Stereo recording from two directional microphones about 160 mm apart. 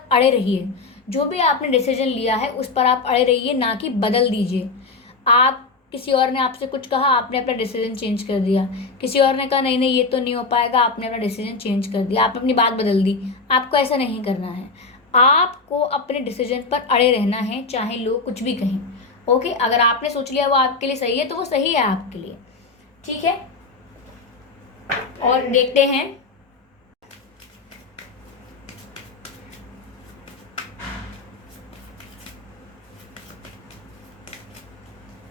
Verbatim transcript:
अड़े रहिए, जो भी आपने डिसीजन लिया है उस पर आप अड़े रहिए, ना कि बदल दीजिए। आप किसी और ने आपसे कुछ कहा, आपने अपना डिसीजन चेंज कर दिया, किसी और ने कहा नहीं नहीं ये तो नहीं हो पाएगा, आपने अपना डिसीजन चेंज कर दिया, आपने अपनी बात बदल दी। आपको ऐसा नहीं करना है, आपको अपने डिसीजन पर अड़े रहना है, चाहे लोग कुछ भी कहें। ओके, अगर आपने सोच लिया वो आपके लिए सही है तो वो सही है आपके लिए, ठीक है। और देखते हैं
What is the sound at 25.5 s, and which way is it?
A woman's voice, 45° left (ahead or behind).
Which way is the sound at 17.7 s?
45° left (ahead or behind).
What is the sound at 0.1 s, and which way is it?
A woman's voice, 40° left (ahead or behind).